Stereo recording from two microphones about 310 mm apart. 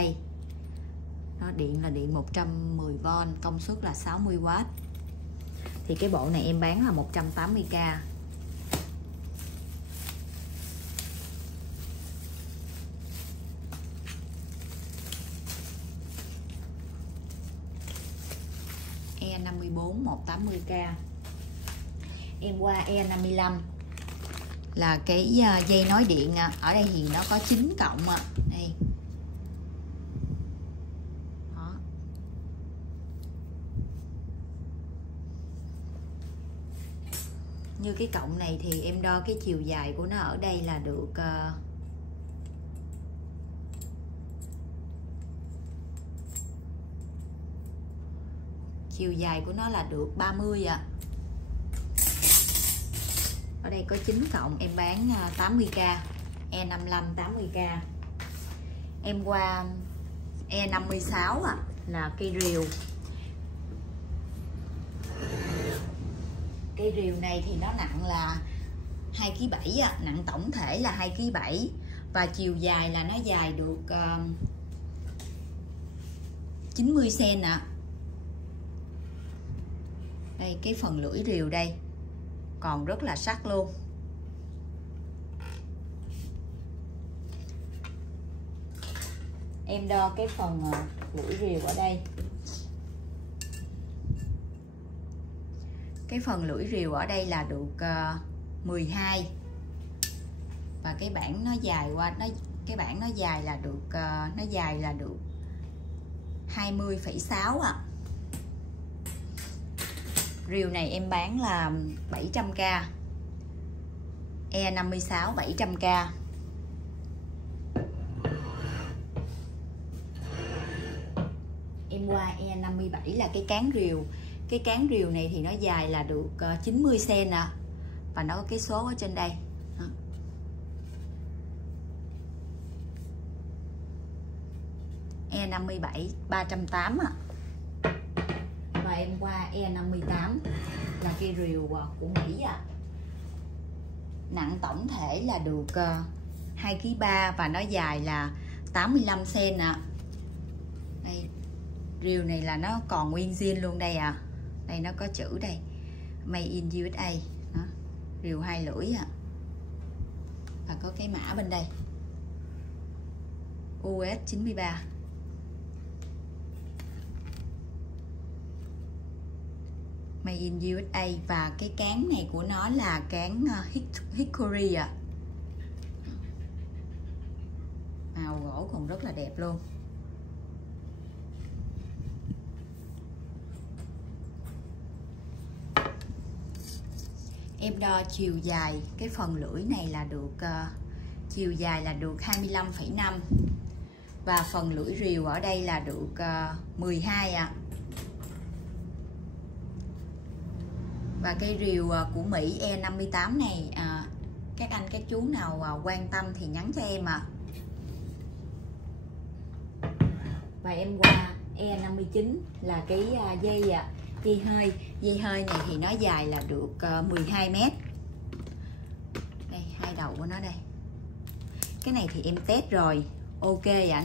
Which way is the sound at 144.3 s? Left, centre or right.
Centre.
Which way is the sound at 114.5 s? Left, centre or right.
Centre.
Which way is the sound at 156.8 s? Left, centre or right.
Centre.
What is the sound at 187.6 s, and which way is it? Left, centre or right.
A woman's voice, centre.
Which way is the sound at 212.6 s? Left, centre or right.
Right.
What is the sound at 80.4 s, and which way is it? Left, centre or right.
A woman's voice, centre.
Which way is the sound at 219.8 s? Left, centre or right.
Centre.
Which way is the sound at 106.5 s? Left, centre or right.
Centre.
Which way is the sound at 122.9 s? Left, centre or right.
Right.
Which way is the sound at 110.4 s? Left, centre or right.
Centre.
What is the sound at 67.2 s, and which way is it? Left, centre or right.
A woman's voice, right.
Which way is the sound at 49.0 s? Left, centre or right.
Left.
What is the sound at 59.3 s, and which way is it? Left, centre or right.
A woman's voice, centre.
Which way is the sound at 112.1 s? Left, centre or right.
Centre.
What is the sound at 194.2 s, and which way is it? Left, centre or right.
A woman's voice, centre.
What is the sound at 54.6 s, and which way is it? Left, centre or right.
A woman's voice, left.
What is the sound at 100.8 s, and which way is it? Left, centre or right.
A woman's voice, centre.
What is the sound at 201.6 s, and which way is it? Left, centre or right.
A woman's voice, centre.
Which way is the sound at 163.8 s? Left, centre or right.
Centre.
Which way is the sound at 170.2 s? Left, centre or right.
Centre.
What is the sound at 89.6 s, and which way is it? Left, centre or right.
A woman's voice, centre.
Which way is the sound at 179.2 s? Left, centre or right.
Centre.